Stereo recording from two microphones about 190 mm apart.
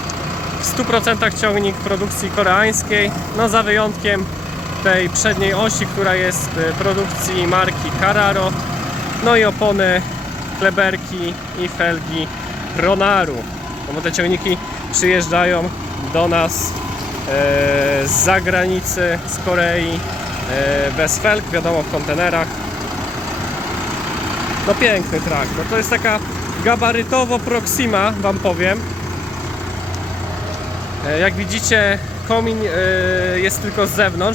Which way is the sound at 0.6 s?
Centre (ahead or behind).